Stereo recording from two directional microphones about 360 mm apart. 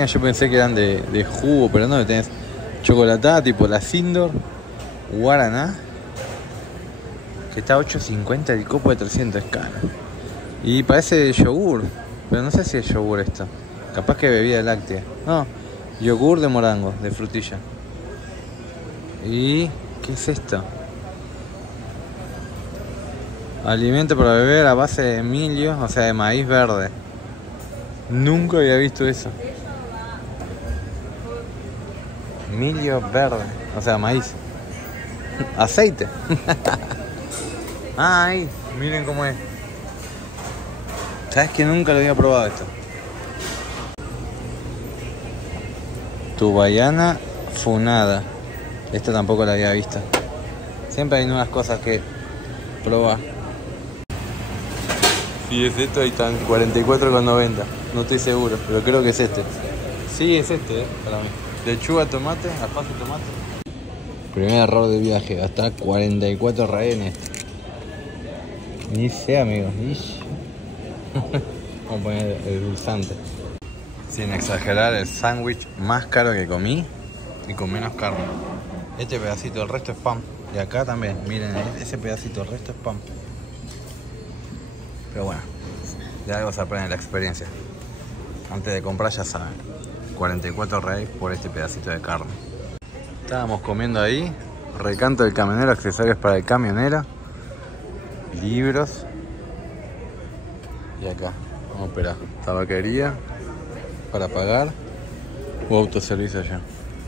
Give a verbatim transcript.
Yo pensé que eran de, de jugo, pero no, tenés chocolatada tipo la Sindor, guaraná, que está a ocho cincuenta, el copo de trescientos, es caro. Y parece yogur, pero no sé si es yogur esto. Capaz que bebida láctea. No, yogur de morango, de frutilla. ¿Y qué es esto? Alimento para beber a base de milio, o sea de maíz verde. Nunca había visto eso. Milio verde, o sea maíz. Aceite. Ay, miren cómo es. ¿Sabes que nunca lo había probado esto? Tubayana funada. Esta tampoco la había visto. Siempre hay nuevas cosas que probar. Si es esto, ahí están cuarenta y cuatro con noventa. No estoy seguro, pero creo que es este. Sí, es este, eh, para mí. Lechuga, tomate, alfalfa, tomate. Primer error de viaje, gastar cuarenta y cuatro rehenes. Ni sé, amigos. Vamos a poner el dulzante. Sin exagerar, el sándwich más caro que comí y con menos carne. Este pedacito, el resto es pan. Y acá también, miren, ese pedacito, el resto es pan. Pero bueno, de algo se aprende la experiencia. Antes de comprar ya saben, cuarenta y cuatro reales por este pedacito de carne. Estábamos comiendo ahí, Recanto del Camionero, accesorios para el camionero, libros. Y acá, vamos a esperar, tabaquería para pagar o autoservicio allá.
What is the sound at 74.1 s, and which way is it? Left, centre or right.
A man's voice, centre.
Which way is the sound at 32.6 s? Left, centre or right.
Centre.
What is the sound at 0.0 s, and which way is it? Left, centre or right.
Speech, centre.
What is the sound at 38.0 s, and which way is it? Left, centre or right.
Speech, centre.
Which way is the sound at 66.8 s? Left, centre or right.
Centre.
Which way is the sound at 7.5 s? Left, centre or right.
Centre.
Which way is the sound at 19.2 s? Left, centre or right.
Centre.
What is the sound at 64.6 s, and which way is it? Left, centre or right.
Speech, right.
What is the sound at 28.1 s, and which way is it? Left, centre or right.
Speech, centre.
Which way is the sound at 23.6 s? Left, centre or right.
Centre.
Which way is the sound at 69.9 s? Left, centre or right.
Centre.